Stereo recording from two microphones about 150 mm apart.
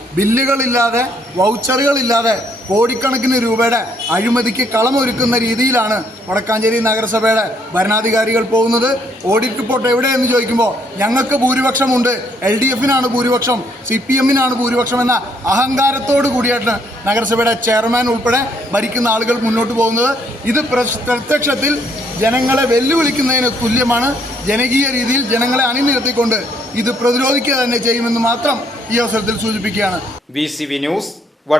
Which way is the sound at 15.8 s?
15° right (ahead or behind).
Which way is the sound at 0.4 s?
15° right (ahead or behind).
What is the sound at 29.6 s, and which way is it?
A man's voice, 10° right (ahead or behind).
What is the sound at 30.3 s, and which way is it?
Speech, centre (ahead or behind).